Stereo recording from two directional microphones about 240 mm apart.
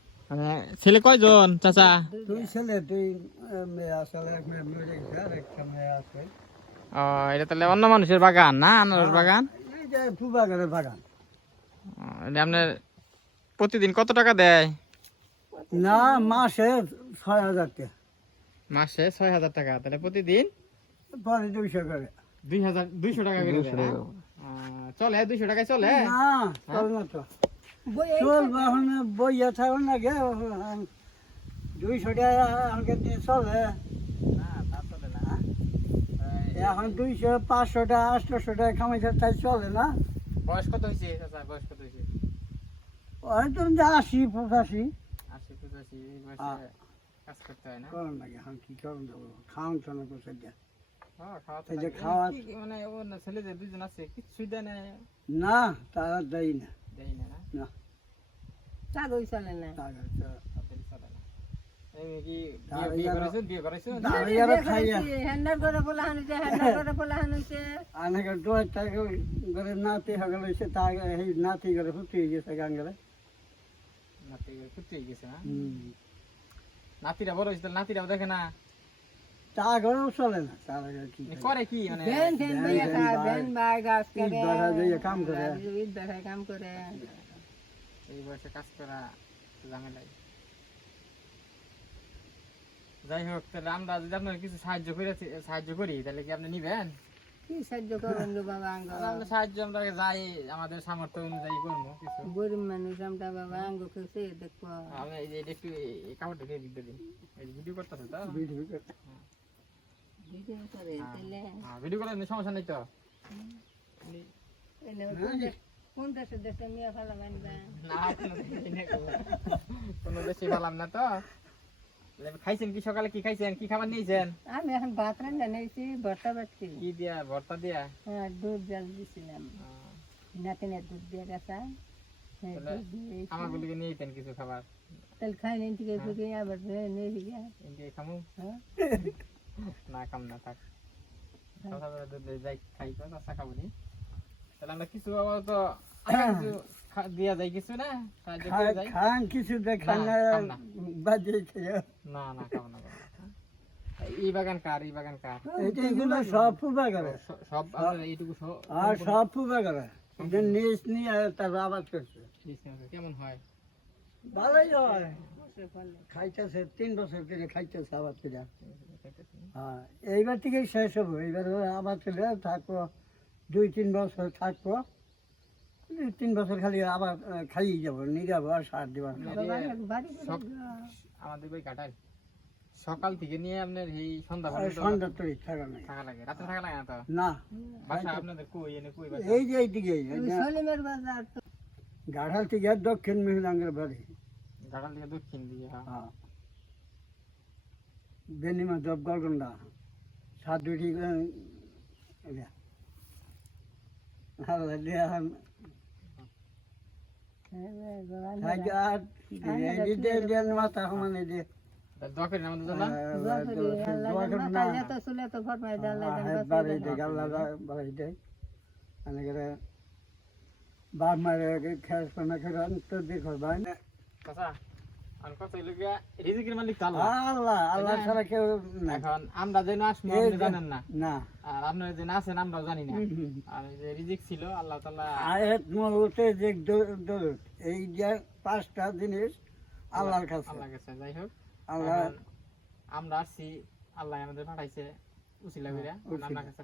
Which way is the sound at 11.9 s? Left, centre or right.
Centre.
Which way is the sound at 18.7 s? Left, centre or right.
Left.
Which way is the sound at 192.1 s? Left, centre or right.
Centre.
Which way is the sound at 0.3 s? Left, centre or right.
Centre.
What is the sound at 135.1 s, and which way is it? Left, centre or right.
Speech, centre.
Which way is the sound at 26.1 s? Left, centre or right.
Centre.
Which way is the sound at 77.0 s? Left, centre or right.
Centre.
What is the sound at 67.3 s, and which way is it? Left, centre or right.
Speech, centre.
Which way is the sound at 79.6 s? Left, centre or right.
Centre.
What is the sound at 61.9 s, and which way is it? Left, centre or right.
A man's voice, centre.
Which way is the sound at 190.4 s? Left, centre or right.
Centre.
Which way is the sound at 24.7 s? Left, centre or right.
Left.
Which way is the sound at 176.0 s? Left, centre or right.
Centre.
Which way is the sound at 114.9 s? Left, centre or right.
Left.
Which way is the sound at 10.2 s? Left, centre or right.
Centre.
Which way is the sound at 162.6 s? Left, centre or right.
Left.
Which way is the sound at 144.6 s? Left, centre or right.
Centre.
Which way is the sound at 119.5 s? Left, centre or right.
Left.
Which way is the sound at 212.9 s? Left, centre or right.
Centre.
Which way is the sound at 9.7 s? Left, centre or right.
Left.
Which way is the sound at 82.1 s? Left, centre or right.
Centre.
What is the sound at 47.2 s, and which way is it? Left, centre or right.
A man's voice, centre.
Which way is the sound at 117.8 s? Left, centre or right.
Centre.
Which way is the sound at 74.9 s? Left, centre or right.
Centre.